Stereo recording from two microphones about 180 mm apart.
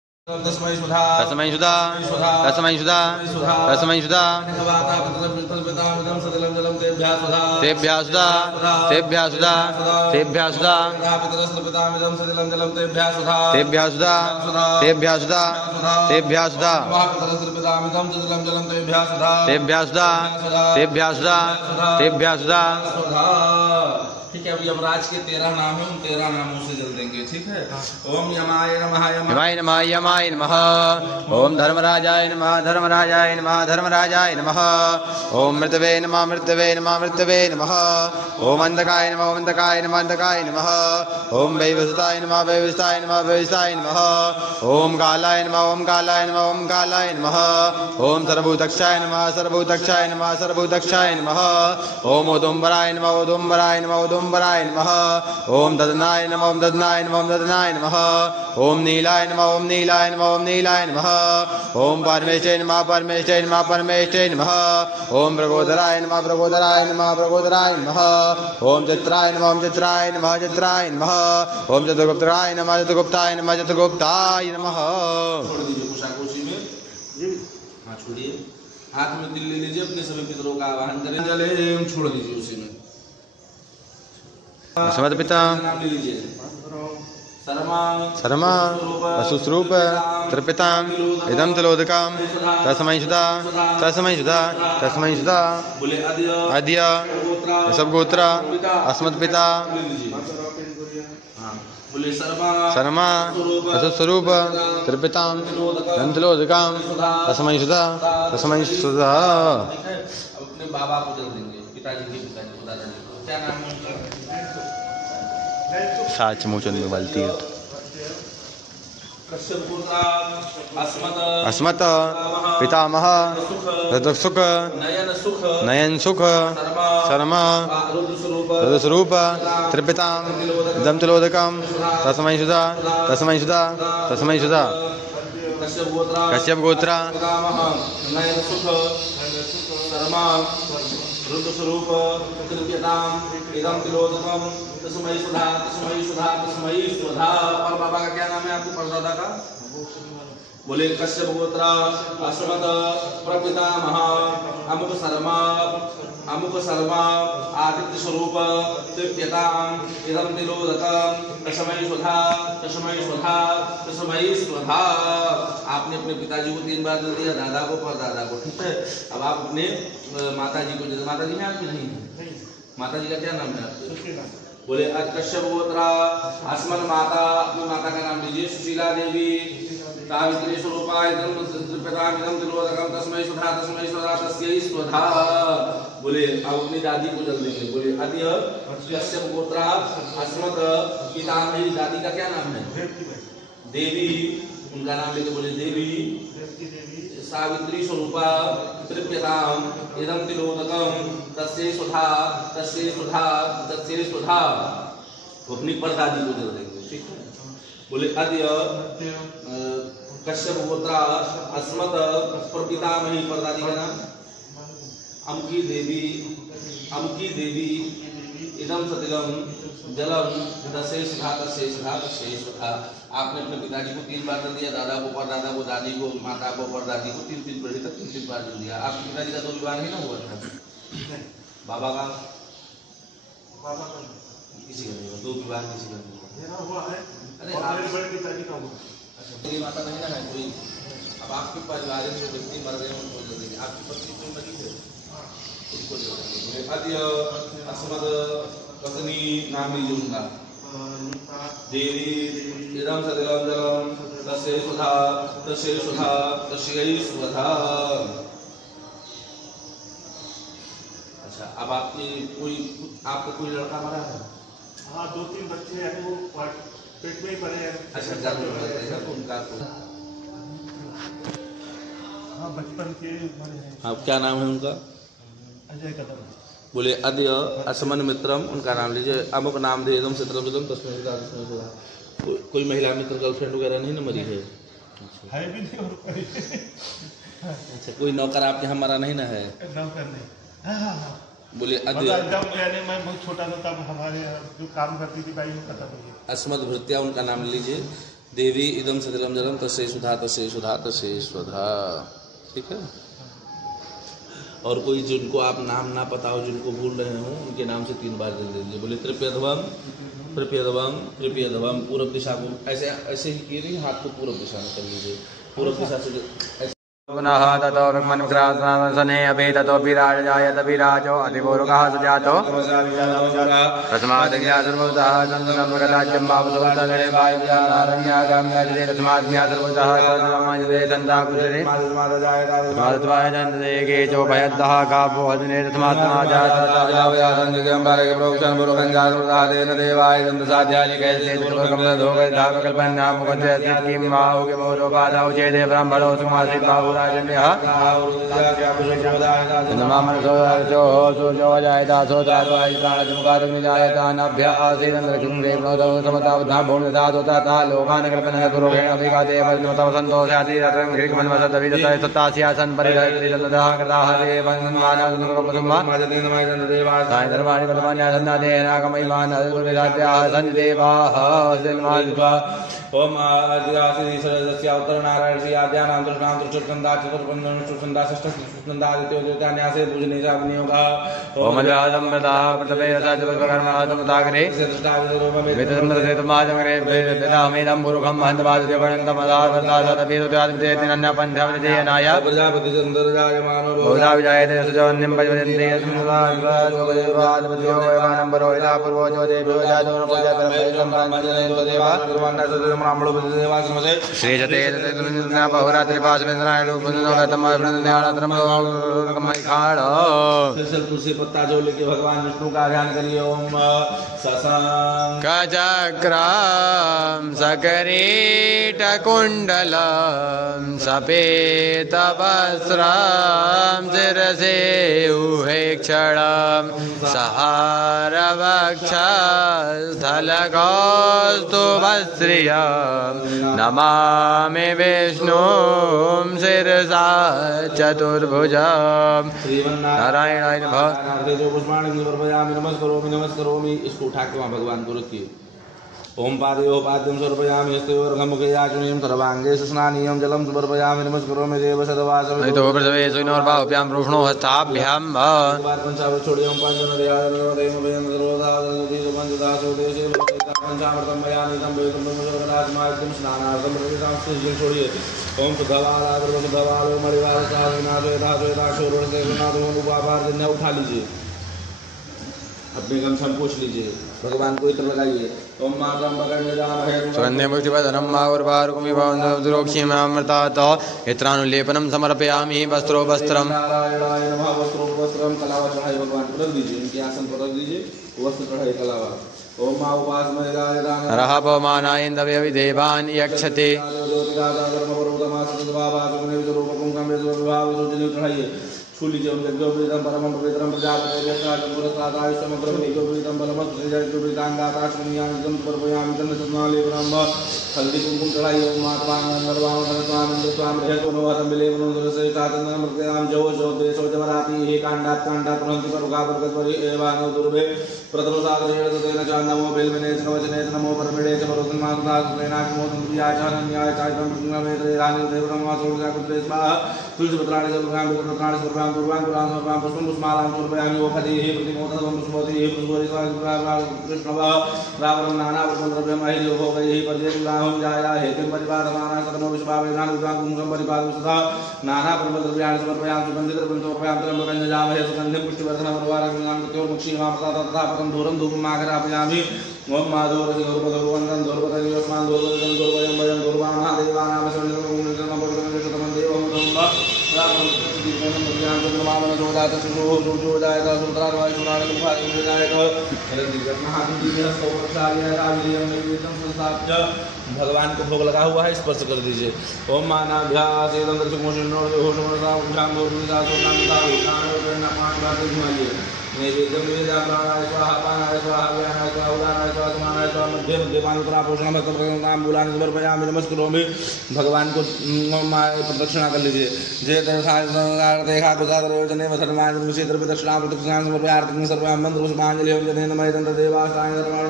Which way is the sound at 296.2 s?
60° right (ahead or behind).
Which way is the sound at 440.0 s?
5° right (ahead or behind).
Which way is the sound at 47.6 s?
5° left (ahead or behind).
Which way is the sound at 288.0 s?
55° right (ahead or behind).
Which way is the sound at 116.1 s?
5° right (ahead or behind).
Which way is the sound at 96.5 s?
5° left (ahead or behind).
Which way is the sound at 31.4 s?
20° left (ahead or behind).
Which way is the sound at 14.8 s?
5° left (ahead or behind).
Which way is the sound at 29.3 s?
5° left (ahead or behind).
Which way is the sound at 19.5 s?
Centre (ahead or behind).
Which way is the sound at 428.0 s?
5° right (ahead or behind).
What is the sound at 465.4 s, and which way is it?
Speech, 50° right (ahead or behind).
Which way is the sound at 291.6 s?
60° right (ahead or behind).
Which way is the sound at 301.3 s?
15° right (ahead or behind).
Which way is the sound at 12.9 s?
5° left (ahead or behind).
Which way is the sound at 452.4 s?
10° left (ahead or behind).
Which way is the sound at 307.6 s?
40° right (ahead or behind).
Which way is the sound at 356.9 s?
30° right (ahead or behind).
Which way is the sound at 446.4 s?
40° right (ahead or behind).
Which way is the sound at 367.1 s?
15° right (ahead or behind).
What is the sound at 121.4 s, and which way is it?
A man's voice, 5° left (ahead or behind).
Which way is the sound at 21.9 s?
10° left (ahead or behind).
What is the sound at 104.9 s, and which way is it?
A man's voice, 30° left (ahead or behind).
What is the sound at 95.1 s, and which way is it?
A man's voice, 15° left (ahead or behind).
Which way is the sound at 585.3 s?
40° right (ahead or behind).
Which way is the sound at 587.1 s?
55° right (ahead or behind).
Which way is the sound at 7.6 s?
Centre (ahead or behind).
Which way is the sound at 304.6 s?
35° right (ahead or behind).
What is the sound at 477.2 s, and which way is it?
A man's voice, 15° right (ahead or behind).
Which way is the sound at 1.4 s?
Centre (ahead or behind).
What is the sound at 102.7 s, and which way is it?
A man's voice, 5° left (ahead or behind).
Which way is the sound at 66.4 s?
25° left (ahead or behind).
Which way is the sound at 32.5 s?
10° left (ahead or behind).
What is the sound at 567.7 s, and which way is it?
A man's voice, 50° right (ahead or behind).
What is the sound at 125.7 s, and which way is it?
A man's voice, 5° left (ahead or behind).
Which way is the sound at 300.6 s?
25° right (ahead or behind).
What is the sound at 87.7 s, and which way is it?
Mantra, 20° left (ahead or behind).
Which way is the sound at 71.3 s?
15° left (ahead or behind).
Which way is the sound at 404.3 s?
5° left (ahead or behind).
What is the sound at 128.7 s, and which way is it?
A man's voice, 10° left (ahead or behind).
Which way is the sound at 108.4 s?
20° left (ahead or behind).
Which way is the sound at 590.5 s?
50° right (ahead or behind).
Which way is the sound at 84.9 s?
5° left (ahead or behind).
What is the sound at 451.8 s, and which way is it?
A man's voice, 15° right (ahead or behind).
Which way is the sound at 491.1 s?
Centre (ahead or behind).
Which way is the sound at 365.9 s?
50° right (ahead or behind).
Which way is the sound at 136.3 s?
Centre (ahead or behind).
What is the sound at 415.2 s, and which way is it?
Mantra, centre (ahead or behind).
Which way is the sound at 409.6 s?
5° left (ahead or behind).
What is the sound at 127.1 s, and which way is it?
A man's voice, centre (ahead or behind).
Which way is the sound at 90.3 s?
Centre (ahead or behind).